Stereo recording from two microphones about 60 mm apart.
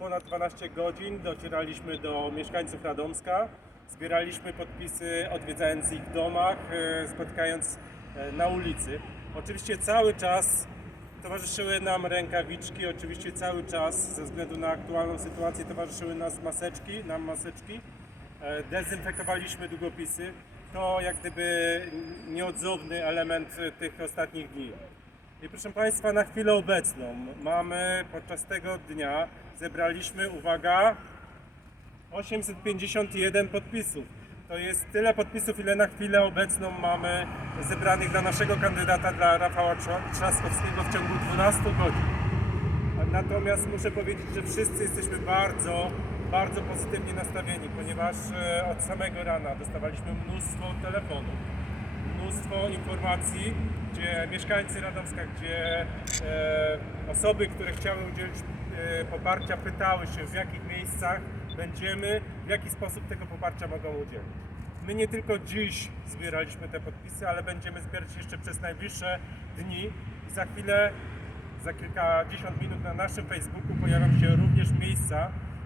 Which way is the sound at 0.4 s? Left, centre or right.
Right.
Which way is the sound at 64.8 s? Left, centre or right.
Right.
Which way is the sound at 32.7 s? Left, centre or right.
Right.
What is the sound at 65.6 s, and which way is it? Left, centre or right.
Speech, right.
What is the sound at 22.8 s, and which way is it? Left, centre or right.
Speech, right.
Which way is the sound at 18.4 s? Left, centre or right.
Right.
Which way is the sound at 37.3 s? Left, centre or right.
Centre.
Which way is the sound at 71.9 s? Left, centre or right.
Right.